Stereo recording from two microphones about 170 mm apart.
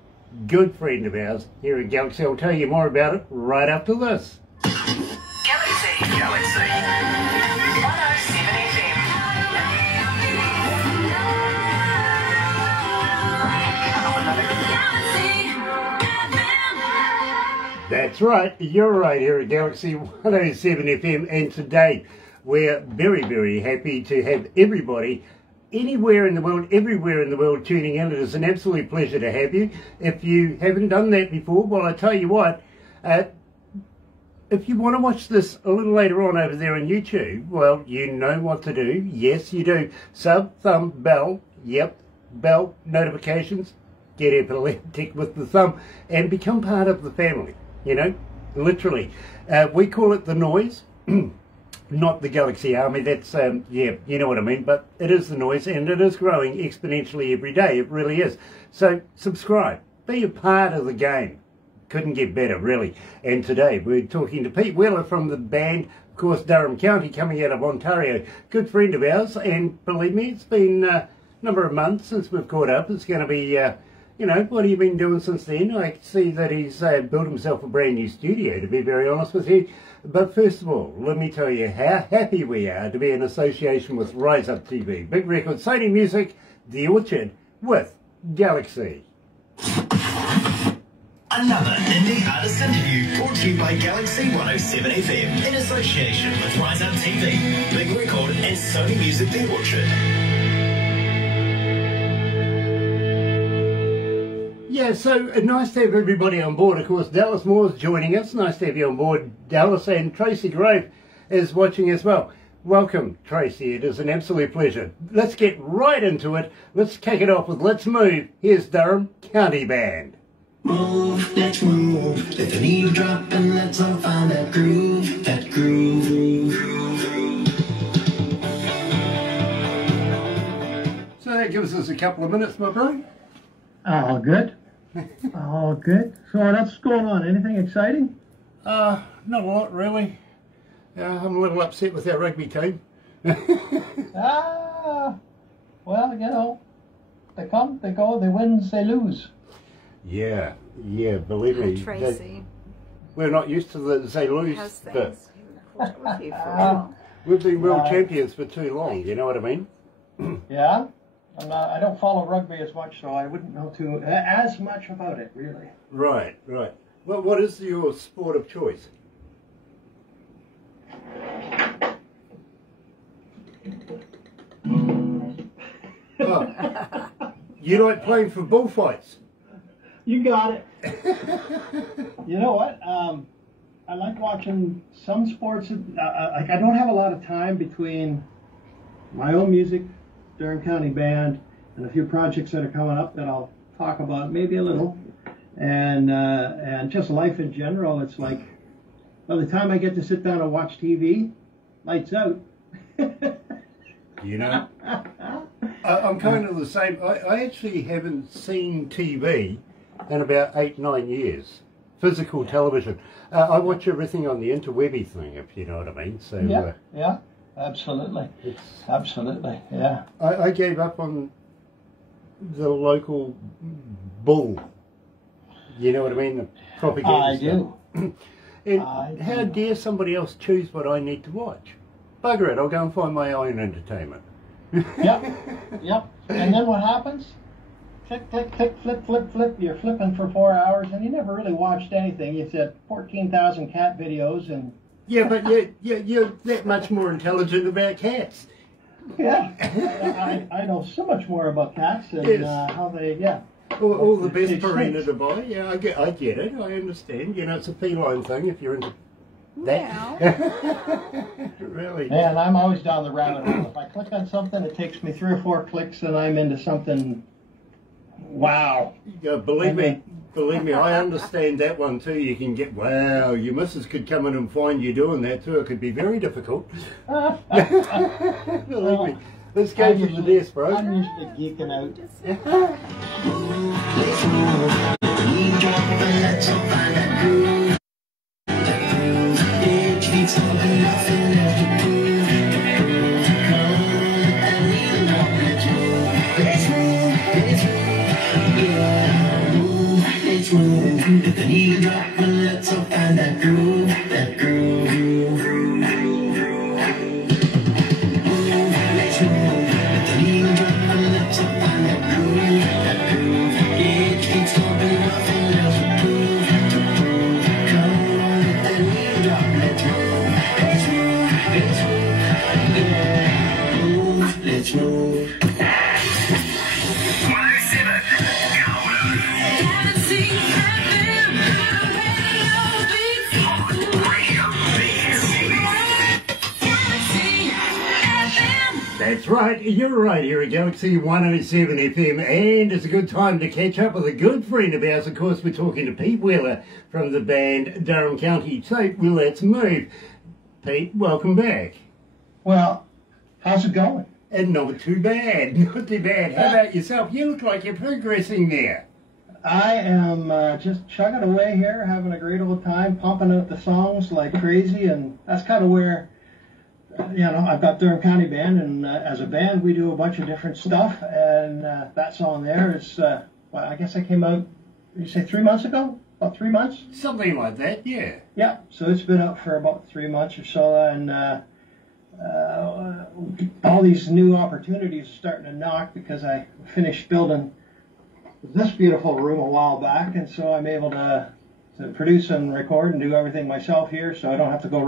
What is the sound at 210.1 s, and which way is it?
Speech, 25° right (ahead or behind).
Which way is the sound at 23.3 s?
Centre (ahead or behind).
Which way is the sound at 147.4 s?
35° left (ahead or behind).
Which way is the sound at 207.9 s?
75° right (ahead or behind).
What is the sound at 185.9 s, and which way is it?
A man's voice, 35° right (ahead or behind).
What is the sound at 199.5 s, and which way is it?
Speech, 50° right (ahead or behind).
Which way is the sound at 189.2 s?
50° right (ahead or behind).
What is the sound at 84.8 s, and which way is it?
Speech, 15° right (ahead or behind).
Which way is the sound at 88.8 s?
15° right (ahead or behind).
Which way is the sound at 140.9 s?
90° right.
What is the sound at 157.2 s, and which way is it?
A man's voice, centre (ahead or behind).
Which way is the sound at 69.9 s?
15° right (ahead or behind).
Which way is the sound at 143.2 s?
35° right (ahead or behind).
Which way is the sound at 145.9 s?
35° left (ahead or behind).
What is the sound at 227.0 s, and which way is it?
Speech, 35° left (ahead or behind).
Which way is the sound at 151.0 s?
20° right (ahead or behind).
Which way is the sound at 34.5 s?
5° right (ahead or behind).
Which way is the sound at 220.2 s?
20° right (ahead or behind).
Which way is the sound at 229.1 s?
5° right (ahead or behind).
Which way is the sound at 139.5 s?
65° right (ahead or behind).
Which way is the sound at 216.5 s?
35° left (ahead or behind).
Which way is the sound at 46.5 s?
5° right (ahead or behind).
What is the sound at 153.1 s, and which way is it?
Speech, 10° right (ahead or behind).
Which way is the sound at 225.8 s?
5° right (ahead or behind).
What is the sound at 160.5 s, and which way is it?
Speech, 35° left (ahead or behind).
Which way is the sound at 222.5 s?
10° right (ahead or behind).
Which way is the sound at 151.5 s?
10° right (ahead or behind).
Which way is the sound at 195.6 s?
50° right (ahead or behind).